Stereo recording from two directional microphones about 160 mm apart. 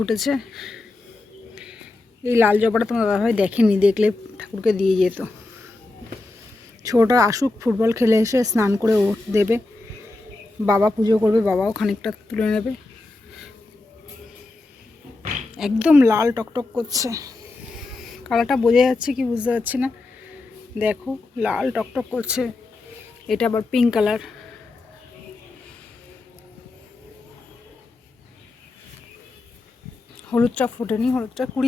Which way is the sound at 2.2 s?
15° right (ahead or behind).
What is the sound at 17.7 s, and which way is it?
Speech, centre (ahead or behind).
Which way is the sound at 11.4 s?
5° right (ahead or behind).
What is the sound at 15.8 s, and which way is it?
Speech, 15° right (ahead or behind).